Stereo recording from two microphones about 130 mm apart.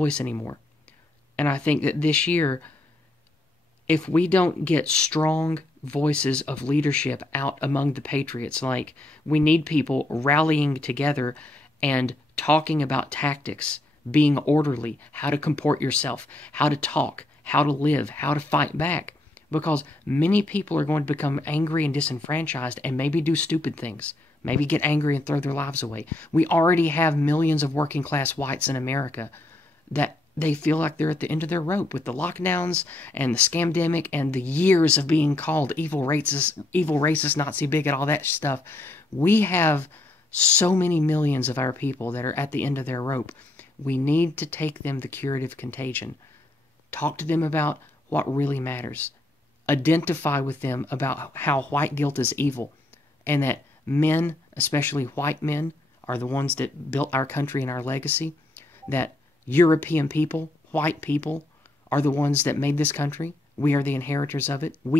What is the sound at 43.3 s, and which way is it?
Speech, 15° left (ahead or behind).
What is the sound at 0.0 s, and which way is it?
Speech, 10° left (ahead or behind).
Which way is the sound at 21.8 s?
10° left (ahead or behind).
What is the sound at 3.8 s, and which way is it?
Speech, 10° left (ahead or behind).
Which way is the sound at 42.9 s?
25° left (ahead or behind).